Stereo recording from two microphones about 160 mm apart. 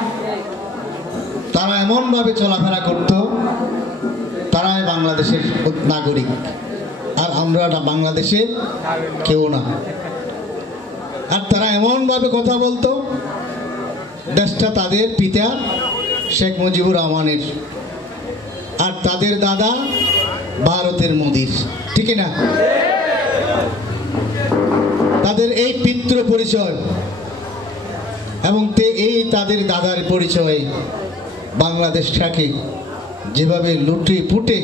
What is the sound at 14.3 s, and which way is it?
A man's voice, 45° right (ahead or behind).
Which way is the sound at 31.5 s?
45° right (ahead or behind).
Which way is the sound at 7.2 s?
45° right (ahead or behind).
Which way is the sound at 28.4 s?
45° right (ahead or behind).